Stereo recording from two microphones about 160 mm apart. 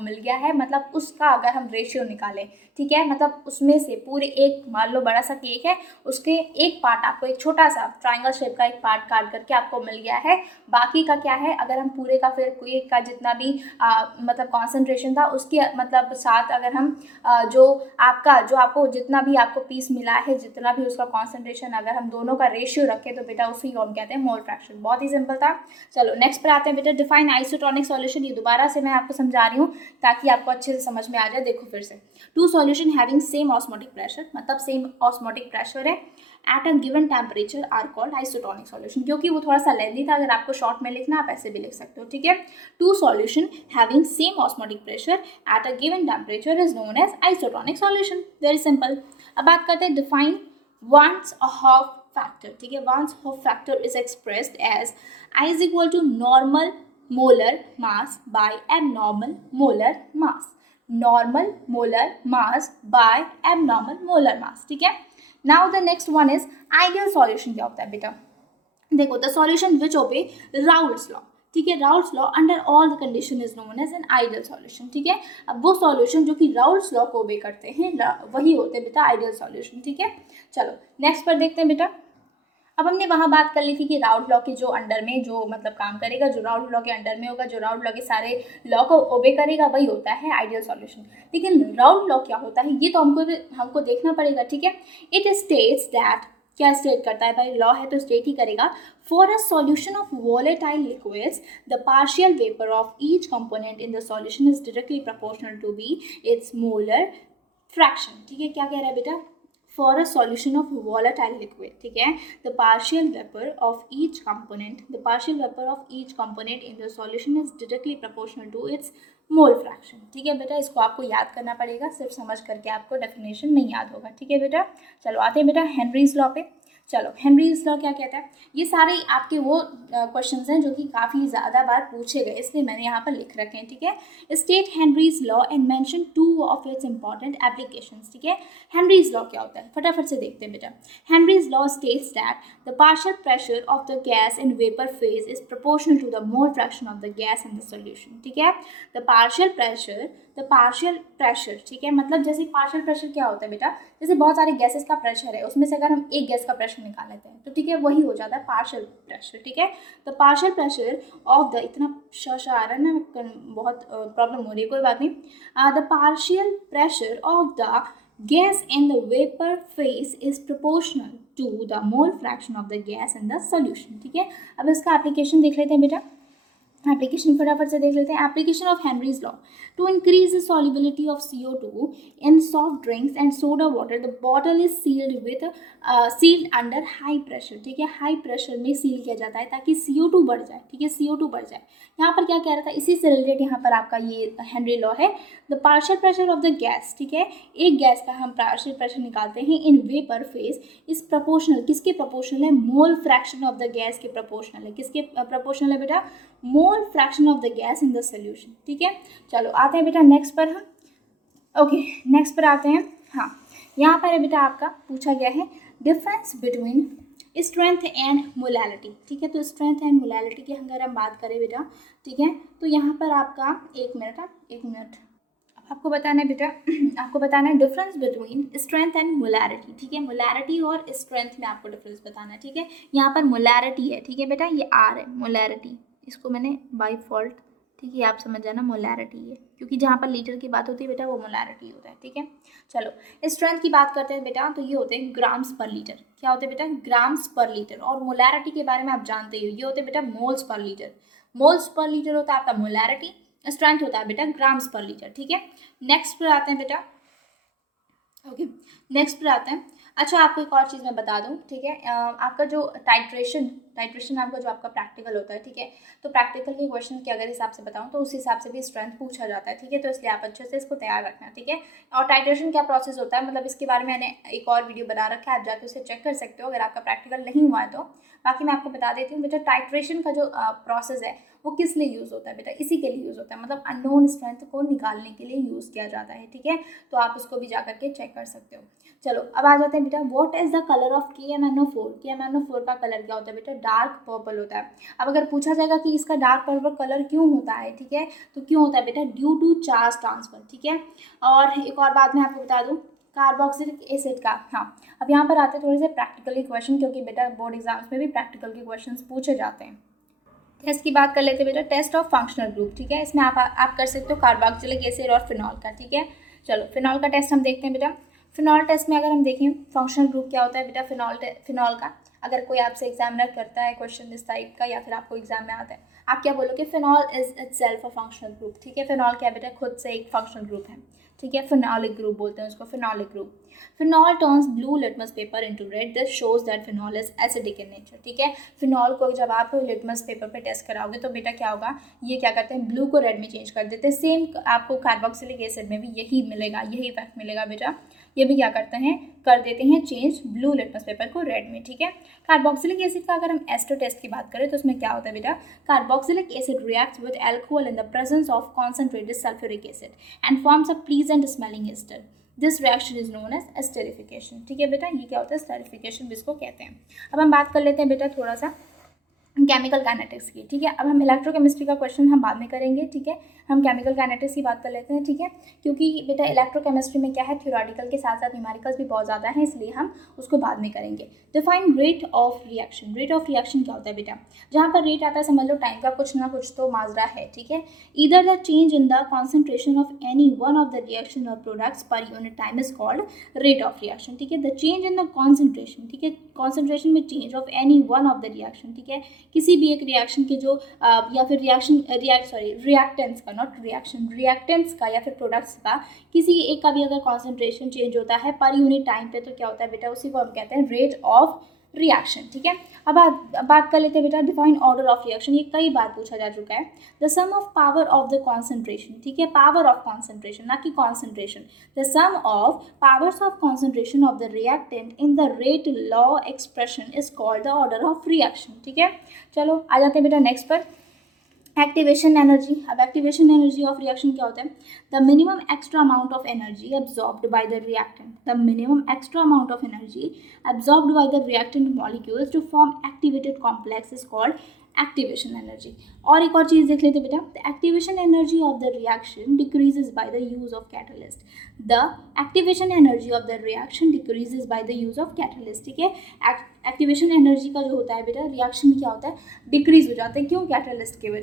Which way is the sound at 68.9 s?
35° right (ahead or behind).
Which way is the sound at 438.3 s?
40° right (ahead or behind).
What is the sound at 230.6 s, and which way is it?
A woman's voice, 40° right (ahead or behind).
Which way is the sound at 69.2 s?
40° right (ahead or behind).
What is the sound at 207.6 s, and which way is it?
A woman's voice, 40° right (ahead or behind).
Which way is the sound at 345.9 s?
10° right (ahead or behind).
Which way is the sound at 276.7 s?
15° right (ahead or behind).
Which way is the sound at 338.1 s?
20° right (ahead or behind).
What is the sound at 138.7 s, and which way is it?
A woman's voice, 30° right (ahead or behind).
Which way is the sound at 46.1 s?
25° right (ahead or behind).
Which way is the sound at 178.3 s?
30° right (ahead or behind).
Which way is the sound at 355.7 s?
30° right (ahead or behind).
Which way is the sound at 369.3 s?
10° right (ahead or behind).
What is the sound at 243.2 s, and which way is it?
A woman's voice, 20° right (ahead or behind).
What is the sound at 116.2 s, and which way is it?
A woman's voice, 45° right (ahead or behind).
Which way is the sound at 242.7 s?
5° right (ahead or behind).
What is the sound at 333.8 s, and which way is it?
A woman's voice, 30° right (ahead or behind).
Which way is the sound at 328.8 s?
20° right (ahead or behind).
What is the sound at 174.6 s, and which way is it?
A woman's voice, 10° right (ahead or behind).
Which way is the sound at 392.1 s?
40° right (ahead or behind).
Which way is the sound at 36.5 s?
40° right (ahead or behind).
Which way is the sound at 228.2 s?
45° right (ahead or behind).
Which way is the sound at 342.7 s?
30° right (ahead or behind).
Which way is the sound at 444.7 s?
30° right (ahead or behind).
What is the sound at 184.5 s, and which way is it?
A woman's voice, 40° right (ahead or behind).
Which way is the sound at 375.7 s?
30° right (ahead or behind).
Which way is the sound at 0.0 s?
10° right (ahead or behind).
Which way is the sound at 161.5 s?
35° right (ahead or behind).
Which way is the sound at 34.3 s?
20° right (ahead or behind).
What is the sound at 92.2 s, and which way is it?
A woman's voice, 15° right (ahead or behind).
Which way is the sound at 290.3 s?
35° right (ahead or behind).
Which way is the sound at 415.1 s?
35° right (ahead or behind).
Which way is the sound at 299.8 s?
35° right (ahead or behind).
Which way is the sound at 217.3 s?
45° right (ahead or behind).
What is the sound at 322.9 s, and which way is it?
A woman's voice, 15° right (ahead or behind).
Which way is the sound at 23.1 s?
10° right (ahead or behind).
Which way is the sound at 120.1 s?
30° right (ahead or behind).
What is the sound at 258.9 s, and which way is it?
A woman's voice, 35° right (ahead or behind).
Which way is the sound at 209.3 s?
20° right (ahead or behind).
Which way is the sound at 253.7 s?
35° right (ahead or behind).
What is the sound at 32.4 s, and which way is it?
A woman's voice, 45° right (ahead or behind).